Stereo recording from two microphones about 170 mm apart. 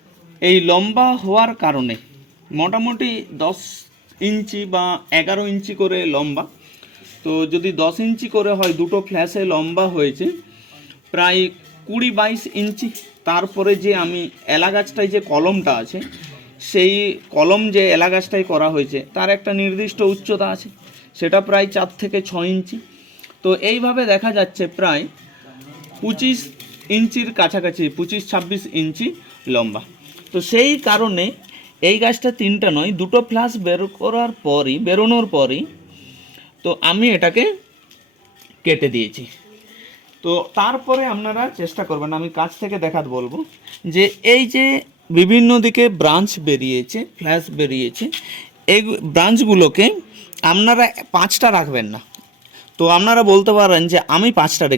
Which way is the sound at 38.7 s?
50° right (ahead or behind).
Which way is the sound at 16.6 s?
60° right (ahead or behind).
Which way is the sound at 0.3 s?
70° right (ahead or behind).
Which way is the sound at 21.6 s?
55° right (ahead or behind).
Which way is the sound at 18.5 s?
50° right (ahead or behind).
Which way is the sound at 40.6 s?
45° right (ahead or behind).